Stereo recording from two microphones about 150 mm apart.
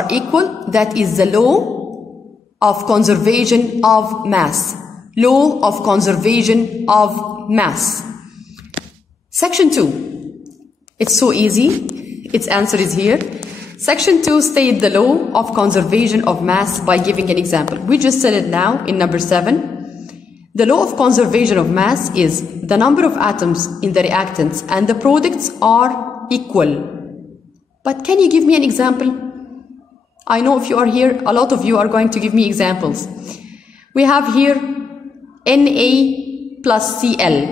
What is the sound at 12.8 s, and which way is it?
A man's voice, centre (ahead or behind).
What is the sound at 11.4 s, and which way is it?
A woman's voice, 15° right (ahead or behind).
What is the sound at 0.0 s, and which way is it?
A woman's voice, 5° right (ahead or behind).